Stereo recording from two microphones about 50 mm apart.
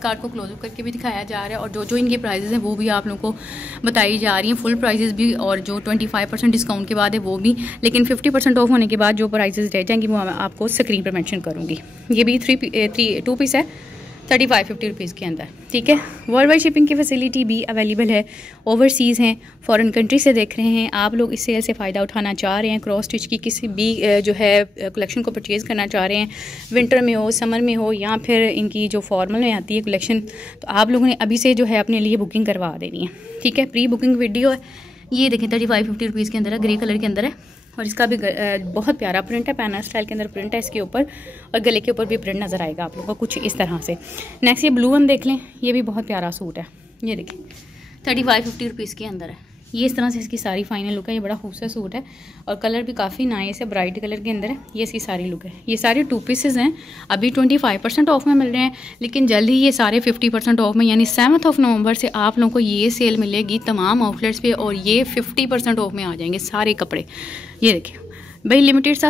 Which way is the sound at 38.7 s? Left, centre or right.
Right.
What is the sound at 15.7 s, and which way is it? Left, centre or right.
A woman's voice, right.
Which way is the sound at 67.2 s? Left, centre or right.
Right.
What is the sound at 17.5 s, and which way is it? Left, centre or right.
Speech, right.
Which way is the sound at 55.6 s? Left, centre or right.
Right.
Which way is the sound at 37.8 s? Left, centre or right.
Right.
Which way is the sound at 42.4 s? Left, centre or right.
Right.